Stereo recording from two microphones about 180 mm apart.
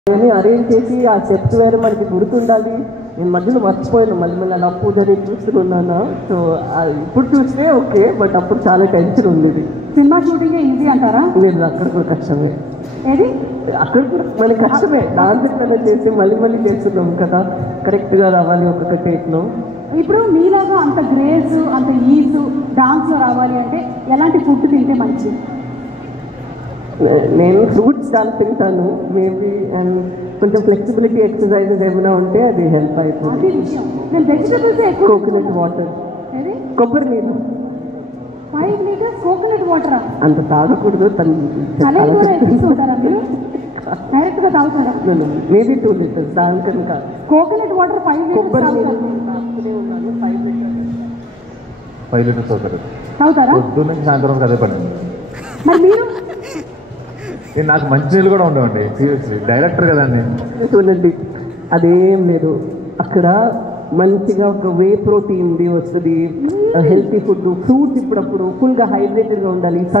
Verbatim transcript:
అవన్నీ అరేంజ్ చేసి ఆ స్టెప్స్ వేరే మనకి గుర్తుండాలి. నేను మధ్యలో మర్చిపోయాను, మళ్ళీ మళ్ళీ అలా పూజని చూస్తున్నాను. సో ఇప్పుడు చూస్తే ఓకే, బట్ అప్పుడు చాలా టెన్షన్ ఉంది. ఇది సినిమా షూటింగ్ ఈజీ అంటారా? లేదు, అక్కడ కూడా కష్టమే. ఏది అక్కడ కూడా మళ్ళీ కష్టమే. డాన్స్ ఎక్కడ చేసి మళ్ళీ మళ్ళీ చేస్తున్నాం కదా, కరెక్ట్గా రావాలి ఒక్కొక్క టేక్లో. ఇప్పుడు మీలాగా అంత గ్రేస్ అంత ఈజ్ డాన్స్లో రావాలి అంటే ఎలాంటి ఫుడ్ తింటే మంచిది? నేను ఫ్రూట్స్ చాలా తింటాను మేబీ, అండ్ కొంచెం ఫ్లెక్సిబిలిటీ ఎక్సర్సైజెస్ ఏమైనా ఉంటే అది హెల్ప్ అవుతుంది. కోకోనట్ వాటర్, కొబ్బరి నీళ్ళు ఫైవ్ లీటర్స్ కోకోనట్ వాటర్ అంత తాగకూడదు. డైరెక్ట్గా తాగుతారా? మేబీ టూ లీటర్స్ దానికని కాదు. కోకోనట్ వాటర్ ఫైవ్ కొబ్బరి నీళ్ళు ఫైవ్ లీటర్స్ ఫైవ్ లీటర్స్ తాగుతారు తాగుతారా పొద్దున్న సాయంత్రం కదే పని. మరి మీరు నాకు మంచి నీళ్ళు కూడా ఉండవండి, సీరియస్లీ డైరెక్టర్ కదండి. చూడండి అదేం లేదు, అక్కడ మంచిగా ఒక వే ప్రోటీన్ వస్తుంది, హెల్తీ ఫుడ్, ఫ్రూట్స్ ఇప్పుడప్పుడు ఫుల్గా హైడ్రేటెడ్గా ఉండాలి.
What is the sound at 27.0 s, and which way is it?
A woman's voice, 35° right (ahead or behind).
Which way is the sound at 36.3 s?
35° right (ahead or behind).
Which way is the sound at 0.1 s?
35° right (ahead or behind).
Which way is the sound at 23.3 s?
35° right (ahead or behind).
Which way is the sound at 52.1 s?
35° right (ahead or behind).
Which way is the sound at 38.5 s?
35° right (ahead or behind).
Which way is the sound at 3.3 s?
35° right (ahead or behind).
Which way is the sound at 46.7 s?
35° right (ahead or behind).